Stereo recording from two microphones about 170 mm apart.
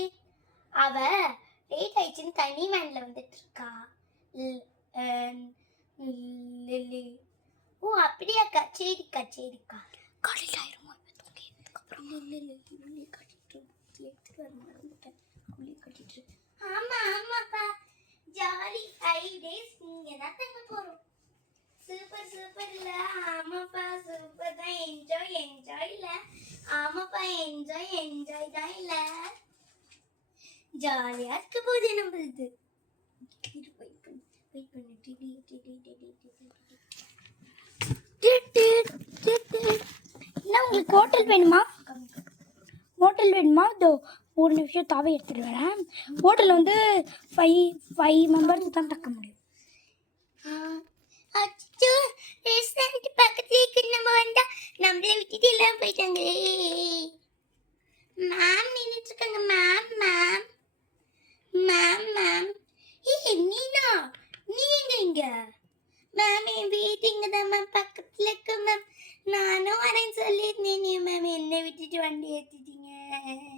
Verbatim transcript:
அவ லேட் ஆயிடுச்சுன்னு தனி வேன்ல வந்துட்டு இருக்கா. ஓ அப்படியாக்கா, சரிக்கா சரிக்கா. காலையில் ஆயிருமா அப்புறம் கட்டிட்டு எடுத்துட்டு வர மறந்துட்டேன். குழி கட்டிட்டு ஆமா ஆமாப்பா, ஜாலி ஃபைவ் டேஸ் இங்கே தான் தங்க போகிறோம். சூப்பர் சூப்பர் இல்லை? ஆமாப்பா சூப்பர் தான். என்ஜாய் என்ஜாய் இல்லை? ஆமாப்பா என்ஜாய் என்ஜாய் தான் இல்லை? ஜாலியாக இருக்க போது நம்மளுது. வெயிட் பண்ணி வெயிட் பண்ணி டிடி டிடி டிடி என்ன உங்களுக்கு ஹோட்டல் வேணுமா? ஹோட்டல் வேணுமா? இதோ ஒரு நிமிஷம் தாவே எடுத்துகிட்டு வரேன். ஹோட்டலில் வந்து ஃபைவ் ஃபைவ் மெம்பர்ஸ் தான் தக்க முடியும். அச்சோ, ரெஸ்டாரண்ட் பக்கத்துலேயே இருக்கு. நம்ம வந்தால் நம்மளே விட்டுட்டு எல்லாம் போயிட்டாங்களே. Ma'am நின்றுட்டுருக்காங்க. Ma'am ma'am ma'am ma'am ஏ நீனா, நீ எங்க இங்க? மேம் என் வீட்டு இங்கே தான் மேம், பக்கத்தில் இருக்கு மேம். நானும் வரேன்னு சொல்லியிருந்தேன். மேம் என்னை விட்டுட்டு வண்டி ஏற்றிட்டீங்க.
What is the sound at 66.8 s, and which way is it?
Child singing, 50° left (ahead or behind).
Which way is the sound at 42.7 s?
25° left (ahead or behind).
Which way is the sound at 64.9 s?
55° left (ahead or behind).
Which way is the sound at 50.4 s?
50° left (ahead or behind).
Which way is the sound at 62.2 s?
40° left (ahead or behind).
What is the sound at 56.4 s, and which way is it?
Baby laughter, 50° left (ahead or behind).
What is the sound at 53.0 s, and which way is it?
Child singing, 45° left (ahead or behind).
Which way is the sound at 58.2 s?
65° left (ahead or behind).